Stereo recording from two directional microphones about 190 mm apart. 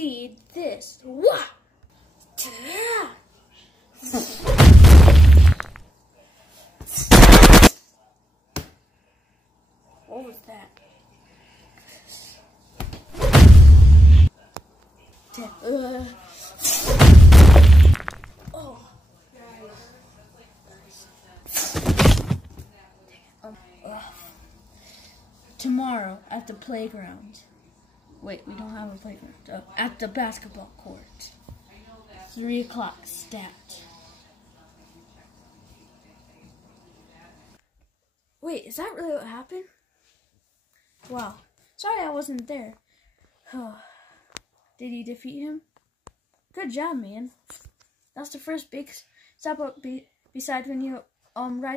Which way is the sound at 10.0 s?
10° right (ahead or behind).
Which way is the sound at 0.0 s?
50° left (ahead or behind).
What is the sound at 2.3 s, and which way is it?
Speech, 30° right (ahead or behind).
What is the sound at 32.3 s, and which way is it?
A woman's voice, 30° left (ahead or behind).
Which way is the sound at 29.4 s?
55° left (ahead or behind).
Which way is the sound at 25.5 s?
35° left (ahead or behind).